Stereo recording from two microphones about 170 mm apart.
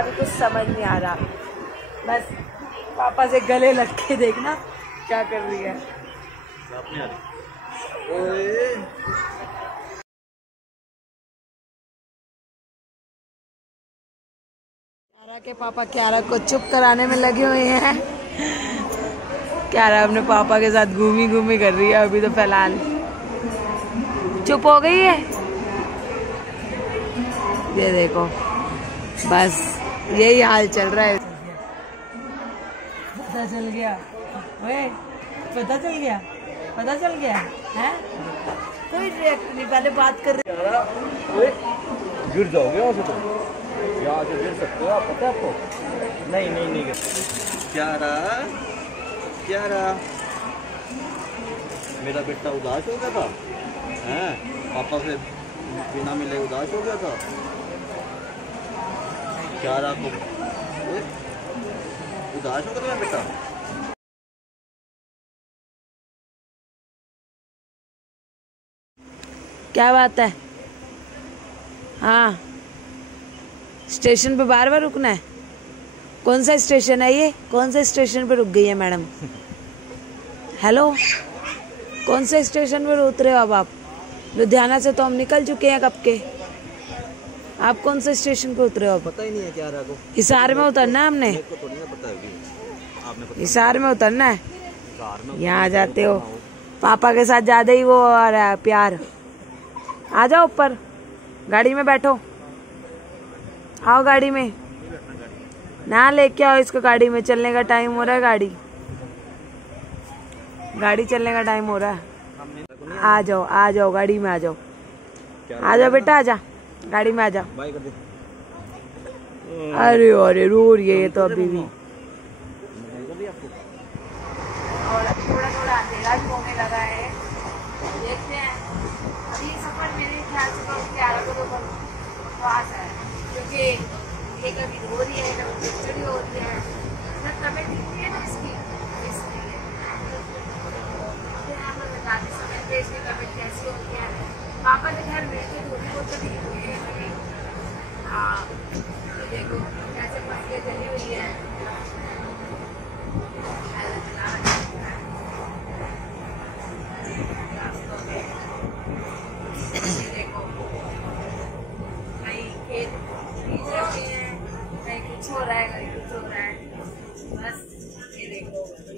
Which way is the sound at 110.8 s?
5° right (ahead or behind).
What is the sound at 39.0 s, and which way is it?
A woman's voice, 50° right (ahead or behind).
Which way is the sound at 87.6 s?
40° right (ahead or behind).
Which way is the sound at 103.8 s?
10° left (ahead or behind).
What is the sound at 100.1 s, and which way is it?
A man's voice, 10° right (ahead or behind).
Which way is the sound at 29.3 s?
30° left (ahead or behind).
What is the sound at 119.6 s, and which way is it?
Speech, 10° right (ahead or behind).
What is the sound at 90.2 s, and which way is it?
A woman's voice, 40° right (ahead or behind).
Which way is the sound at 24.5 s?
5° right (ahead or behind).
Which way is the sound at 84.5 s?
30° right (ahead or behind).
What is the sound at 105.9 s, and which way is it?
Speech, centre (ahead or behind).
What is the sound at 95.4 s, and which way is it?
A man's voice, 15° right (ahead or behind).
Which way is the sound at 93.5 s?
20° right (ahead or behind).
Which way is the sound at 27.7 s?
25° left (ahead or behind).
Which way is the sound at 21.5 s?
15° right (ahead or behind).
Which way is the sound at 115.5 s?
10° right (ahead or behind).